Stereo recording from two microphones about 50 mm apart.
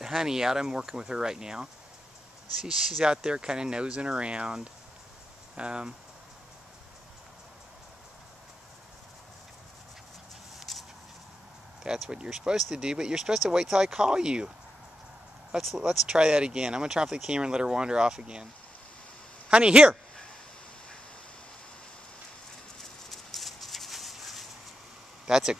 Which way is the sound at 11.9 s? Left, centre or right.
Centre.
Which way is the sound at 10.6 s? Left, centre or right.
Centre.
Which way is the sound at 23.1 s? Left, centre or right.
Centre.